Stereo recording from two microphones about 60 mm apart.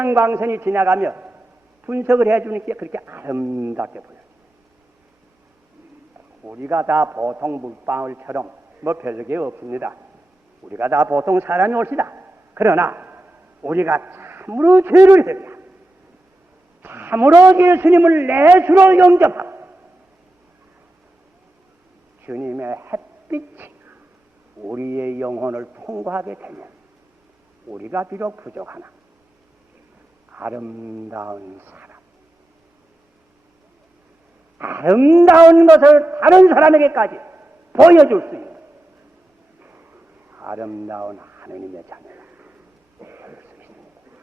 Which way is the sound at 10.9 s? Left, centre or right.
Right.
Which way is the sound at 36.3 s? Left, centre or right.
Right.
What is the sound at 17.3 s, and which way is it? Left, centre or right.
A man's voice, right.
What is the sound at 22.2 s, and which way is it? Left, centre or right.
Speech, right.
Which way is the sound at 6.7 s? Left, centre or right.
Right.